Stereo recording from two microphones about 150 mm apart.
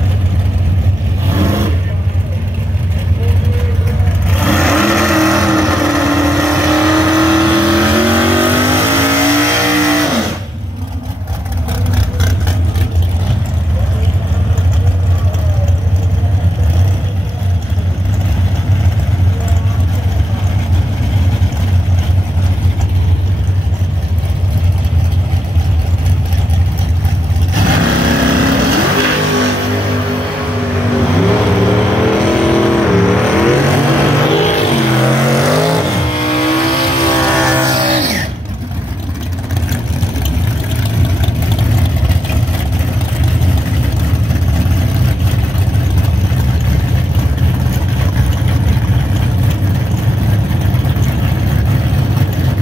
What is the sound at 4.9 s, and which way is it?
Vehicle, centre (ahead or behind).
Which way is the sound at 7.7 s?
10° right (ahead or behind).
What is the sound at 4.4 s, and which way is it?
Vehicle, 10° right (ahead or behind).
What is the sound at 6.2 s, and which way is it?
Vehicle, 20° right (ahead or behind).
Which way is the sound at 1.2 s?
20° right (ahead or behind).